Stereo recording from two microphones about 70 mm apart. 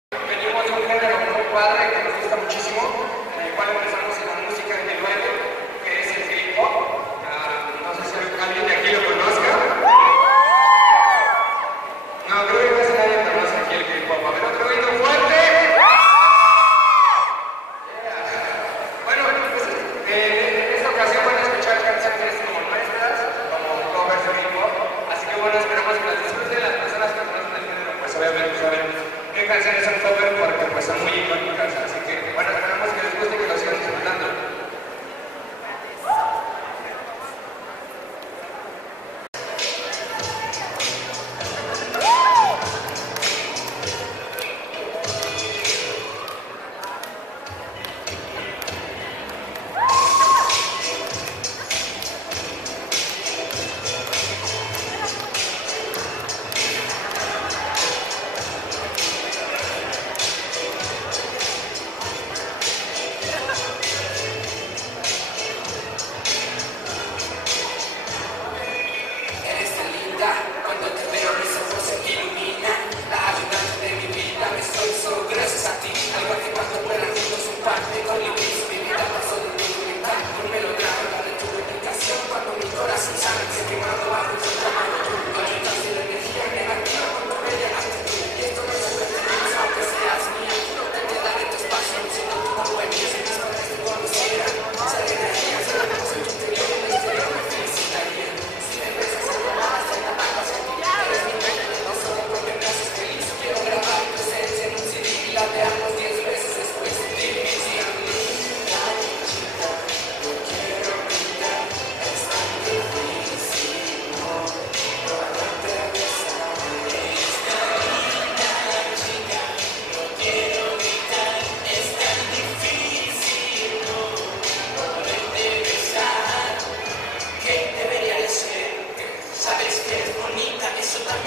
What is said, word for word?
Venimos de un género muy padre que nos gusta muchísimo, en el cual empezamos en la música en el baile, que es el K-pop. Uh, no sé si alguien de aquí lo conozca. No, creo que casi nadie conoce aquí el K-pop. A ver, otro grito fuerte. Yeah. Bueno, pues eh, en esta ocasión van a escuchar canciones como nuestras, como covers de K-pop. Así que bueno, esperamos que las disfruten las personas que conocen el género, pues obviamente saben qué canciones son cover porque pues son muy icónicas. Así que bueno, esperamos que les guste y que lo sigan disfrutando.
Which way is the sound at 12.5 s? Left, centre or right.
Centre.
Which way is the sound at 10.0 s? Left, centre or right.
Left.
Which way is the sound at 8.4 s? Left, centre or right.
Centre.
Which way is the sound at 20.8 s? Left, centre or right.
Centre.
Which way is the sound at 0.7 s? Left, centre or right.
Centre.